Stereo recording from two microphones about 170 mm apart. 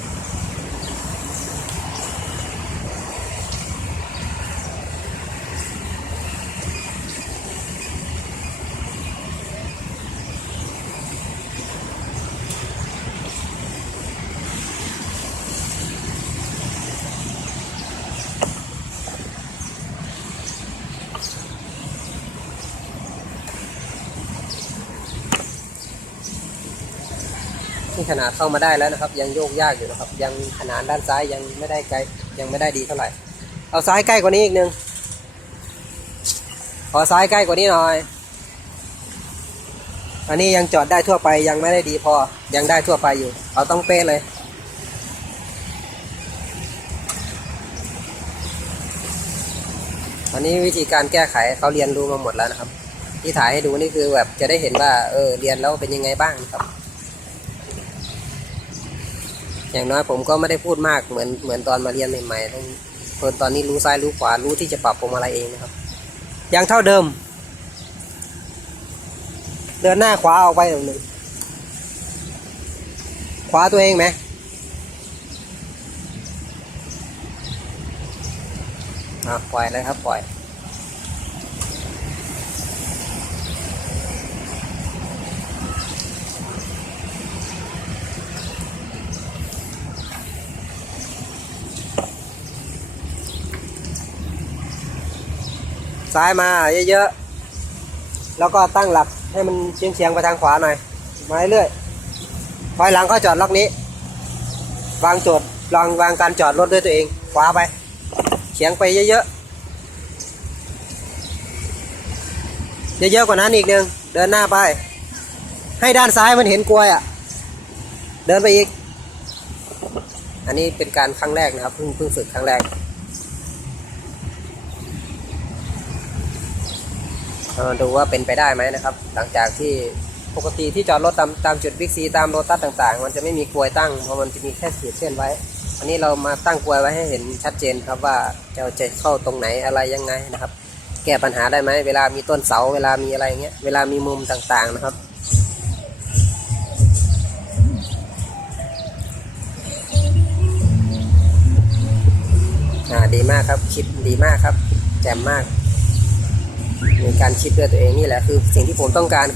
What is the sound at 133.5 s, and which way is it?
Speech, 15° left (ahead or behind).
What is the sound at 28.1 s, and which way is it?
Speech, 15° right (ahead or behind).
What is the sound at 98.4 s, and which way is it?
Speech, 10° right (ahead or behind).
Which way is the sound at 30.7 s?
5° left (ahead or behind).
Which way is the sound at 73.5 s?
15° right (ahead or behind).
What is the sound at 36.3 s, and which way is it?
Chicken, centre (ahead or behind).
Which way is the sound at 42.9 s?
10° right (ahead or behind).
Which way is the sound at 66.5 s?
5° right (ahead or behind).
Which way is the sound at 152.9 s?
10° left (ahead or behind).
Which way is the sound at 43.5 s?
Centre (ahead or behind).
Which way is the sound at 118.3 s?
15° right (ahead or behind).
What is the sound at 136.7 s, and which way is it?
Speech, 10° left (ahead or behind).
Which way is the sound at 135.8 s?
10° left (ahead or behind).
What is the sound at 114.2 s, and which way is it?
Speech, 5° left (ahead or behind).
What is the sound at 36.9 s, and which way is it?
Speech, 10° left (ahead or behind).